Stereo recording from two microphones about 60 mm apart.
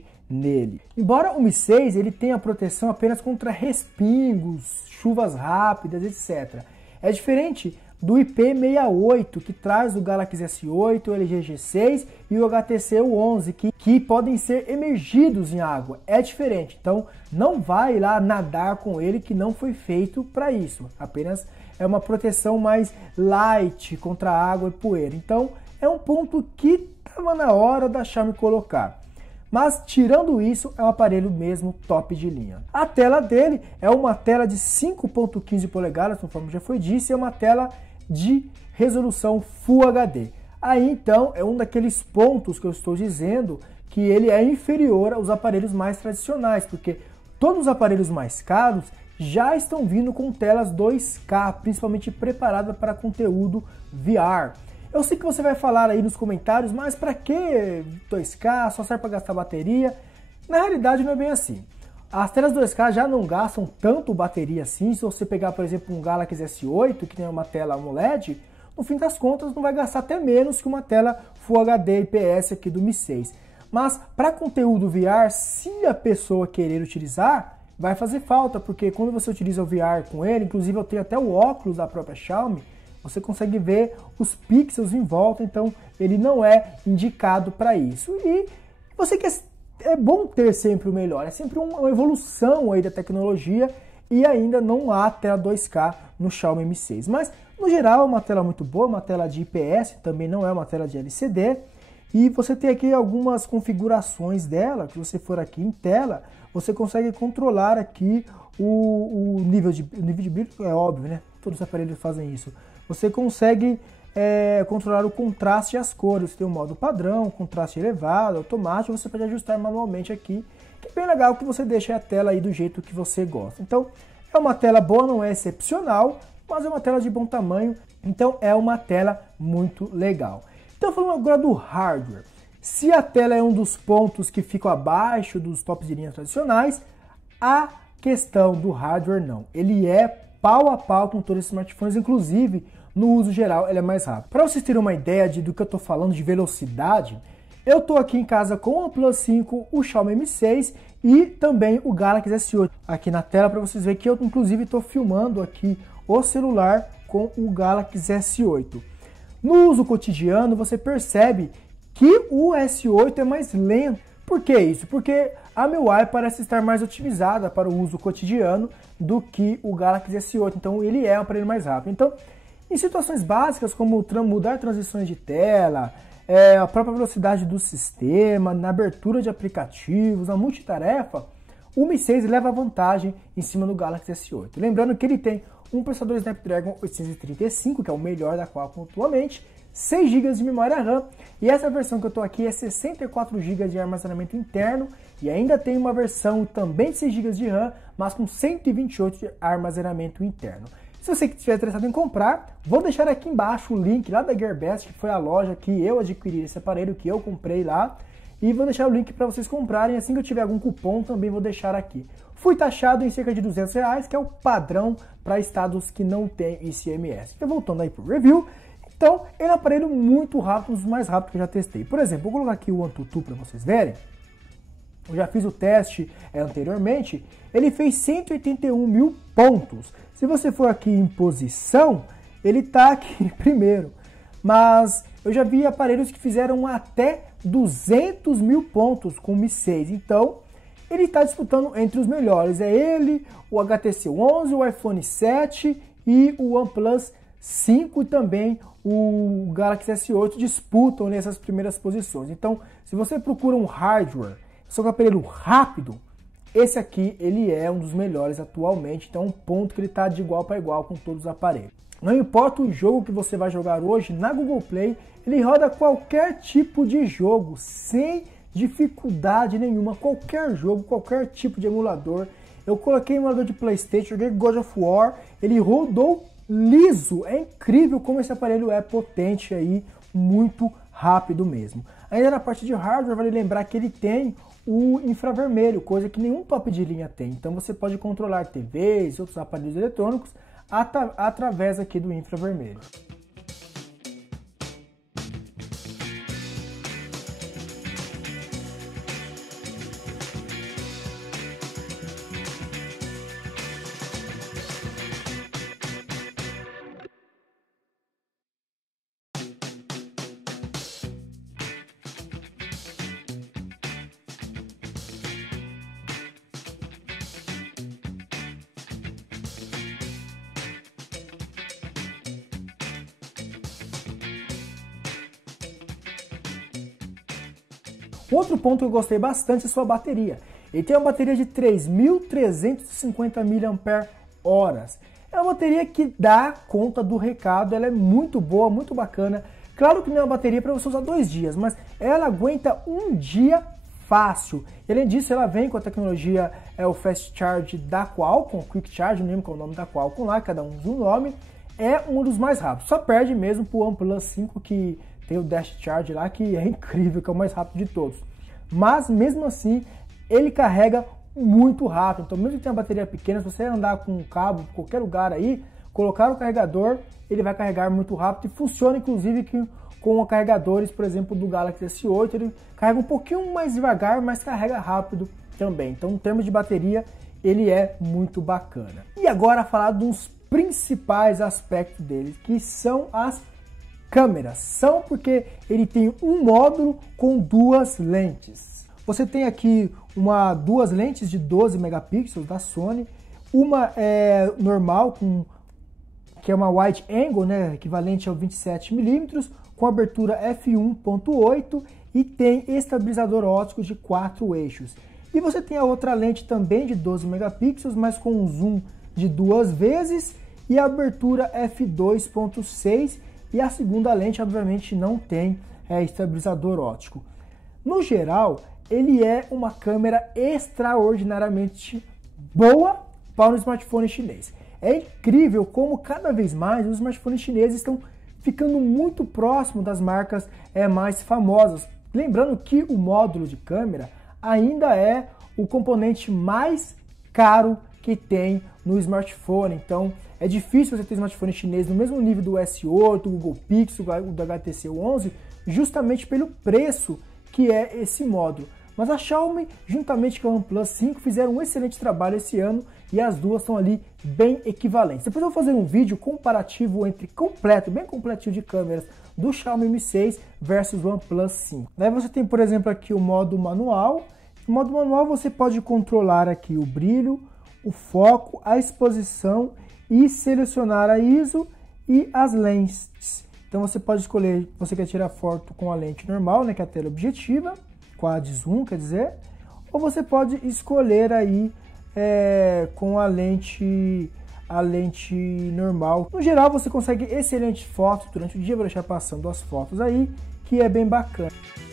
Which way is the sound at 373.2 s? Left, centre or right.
Centre.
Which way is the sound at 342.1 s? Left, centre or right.
Centre.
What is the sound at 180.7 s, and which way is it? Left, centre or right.
Speech, right.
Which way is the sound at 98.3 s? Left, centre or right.
Centre.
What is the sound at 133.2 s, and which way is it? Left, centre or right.
Speech, centre.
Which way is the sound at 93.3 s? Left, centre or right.
Right.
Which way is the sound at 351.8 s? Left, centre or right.
Right.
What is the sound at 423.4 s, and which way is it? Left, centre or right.
Speech, centre.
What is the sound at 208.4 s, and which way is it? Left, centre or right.
Speech, right.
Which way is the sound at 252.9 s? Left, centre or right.
Centre.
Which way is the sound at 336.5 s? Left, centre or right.
Centre.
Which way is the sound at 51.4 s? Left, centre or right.
Centre.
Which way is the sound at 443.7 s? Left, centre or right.
Centre.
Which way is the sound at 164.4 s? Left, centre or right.
Centre.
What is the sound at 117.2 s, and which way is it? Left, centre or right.
Speech, centre.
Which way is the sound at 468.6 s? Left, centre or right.
Right.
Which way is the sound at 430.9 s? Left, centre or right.
Centre.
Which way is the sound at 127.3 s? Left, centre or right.
Centre.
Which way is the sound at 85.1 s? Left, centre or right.
Right.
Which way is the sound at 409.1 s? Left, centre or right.
Right.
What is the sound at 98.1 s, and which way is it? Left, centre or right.
Speech, centre.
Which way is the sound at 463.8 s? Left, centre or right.
Right.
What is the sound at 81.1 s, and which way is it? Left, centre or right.
A woman's voice, centre.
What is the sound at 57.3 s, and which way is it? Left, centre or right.
Speech, right.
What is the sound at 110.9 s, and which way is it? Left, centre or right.
Speech, centre.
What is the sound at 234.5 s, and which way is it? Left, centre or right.
Speech, right.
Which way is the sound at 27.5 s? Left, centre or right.
Centre.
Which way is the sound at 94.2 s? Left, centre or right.
Right.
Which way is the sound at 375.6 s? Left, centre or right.
Right.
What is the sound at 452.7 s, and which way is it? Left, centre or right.
Speech, centre.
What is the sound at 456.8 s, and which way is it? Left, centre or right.
A woman's voice, centre.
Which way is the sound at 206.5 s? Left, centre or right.
Right.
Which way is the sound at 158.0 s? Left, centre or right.
Centre.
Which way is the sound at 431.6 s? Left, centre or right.
Right.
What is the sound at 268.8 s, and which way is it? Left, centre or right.
Speech, centre.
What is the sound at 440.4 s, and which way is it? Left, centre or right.
Speech, centre.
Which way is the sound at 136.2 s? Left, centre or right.
Centre.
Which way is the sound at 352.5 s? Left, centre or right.
Centre.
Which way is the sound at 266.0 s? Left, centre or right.
Right.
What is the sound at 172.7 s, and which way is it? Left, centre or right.
Speech, right.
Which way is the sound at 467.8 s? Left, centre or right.
Right.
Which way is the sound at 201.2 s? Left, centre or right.
Centre.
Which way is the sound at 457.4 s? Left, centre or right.
Centre.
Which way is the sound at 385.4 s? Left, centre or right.
Centre.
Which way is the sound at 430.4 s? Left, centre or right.
Centre.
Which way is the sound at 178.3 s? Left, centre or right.
Centre.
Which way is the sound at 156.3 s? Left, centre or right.
Centre.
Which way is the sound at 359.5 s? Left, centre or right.
Right.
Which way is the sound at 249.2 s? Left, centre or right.
Centre.